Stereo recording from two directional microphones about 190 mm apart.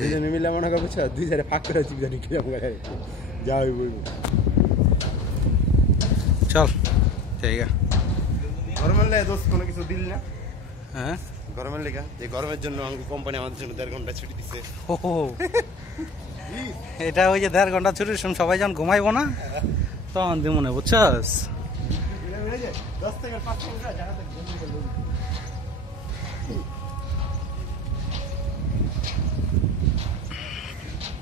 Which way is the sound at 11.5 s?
15° right (ahead or behind).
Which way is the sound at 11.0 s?
Centre (ahead or behind).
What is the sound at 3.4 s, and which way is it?
Speech, 50° left (ahead or behind).